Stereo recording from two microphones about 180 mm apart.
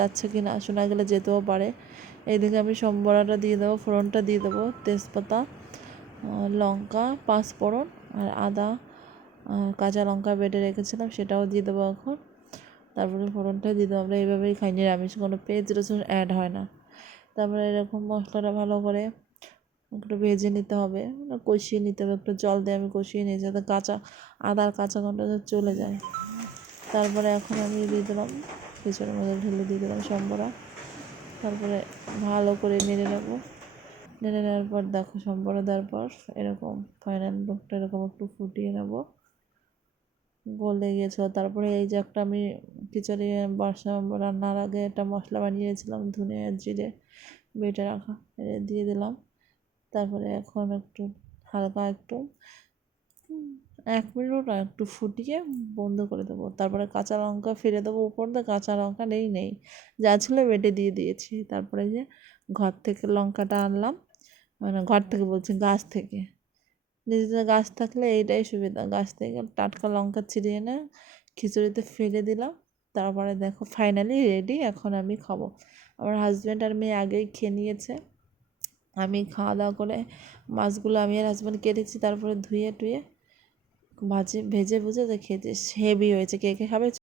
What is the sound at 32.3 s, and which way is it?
Speech, 40° right (ahead or behind).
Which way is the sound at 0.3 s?
45° right (ahead or behind).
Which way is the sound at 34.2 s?
40° right (ahead or behind).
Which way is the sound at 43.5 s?
35° right (ahead or behind).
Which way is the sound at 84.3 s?
40° right (ahead or behind).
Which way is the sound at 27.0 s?
45° right (ahead or behind).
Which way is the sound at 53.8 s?
45° right (ahead or behind).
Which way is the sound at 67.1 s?
40° right (ahead or behind).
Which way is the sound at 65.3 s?
40° right (ahead or behind).